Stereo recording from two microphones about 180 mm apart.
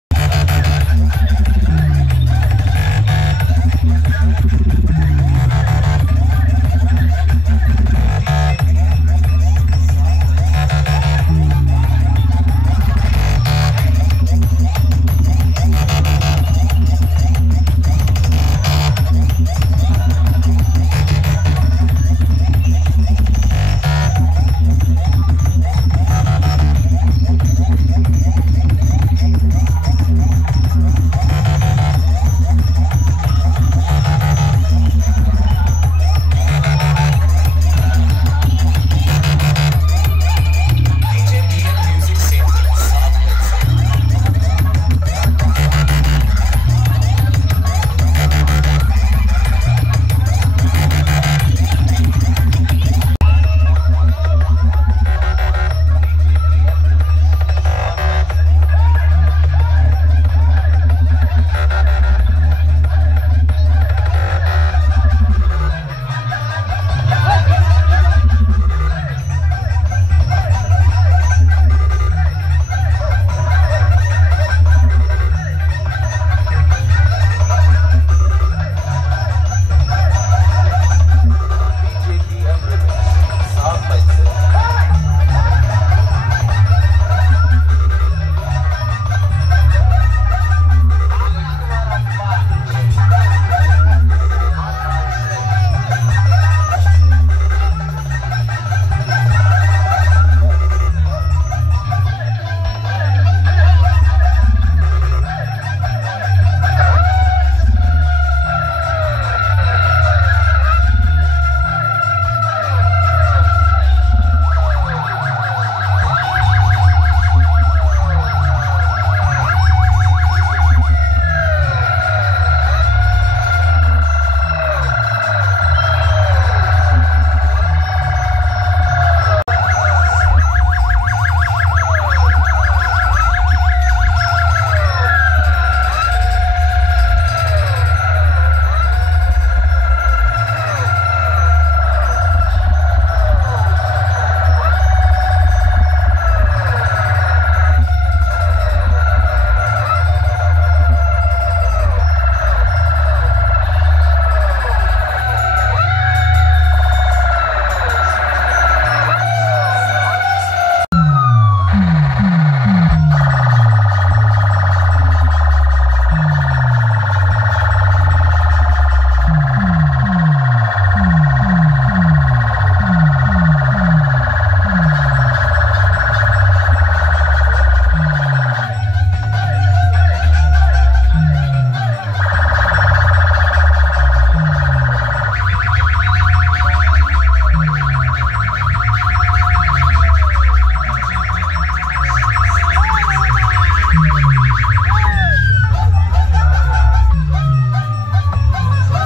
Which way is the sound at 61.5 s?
70° right (ahead or behind).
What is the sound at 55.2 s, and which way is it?
Music, 75° right (ahead or behind).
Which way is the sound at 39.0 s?
50° right (ahead or behind).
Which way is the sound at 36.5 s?
75° right (ahead or behind).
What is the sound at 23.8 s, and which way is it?
Music, 55° right (ahead or behind).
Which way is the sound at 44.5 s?
65° right (ahead or behind).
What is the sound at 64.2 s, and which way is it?
Music, 70° right (ahead or behind).